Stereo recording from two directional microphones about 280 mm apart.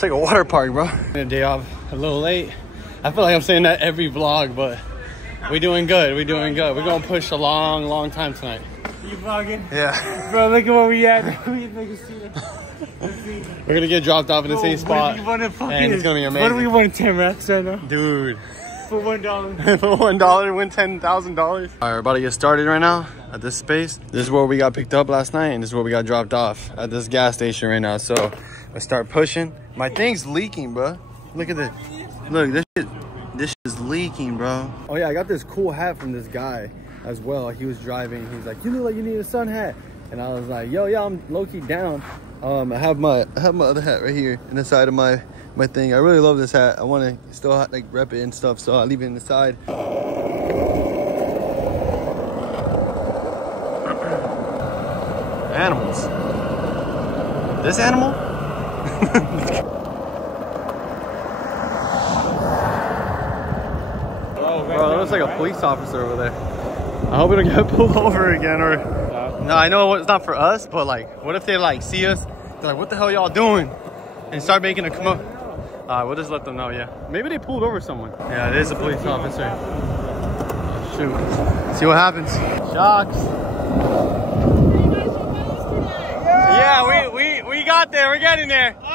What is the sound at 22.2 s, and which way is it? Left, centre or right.
Speech, centre.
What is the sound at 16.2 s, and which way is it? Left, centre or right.
A man's voice, centre.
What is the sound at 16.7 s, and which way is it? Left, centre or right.
Speech, right.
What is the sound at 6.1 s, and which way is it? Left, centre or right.
Speech, right.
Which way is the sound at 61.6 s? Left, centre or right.
Centre.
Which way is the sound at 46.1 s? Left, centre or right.
Right.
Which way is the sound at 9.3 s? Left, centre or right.
Centre.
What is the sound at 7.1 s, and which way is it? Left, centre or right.
A man's voice, centre.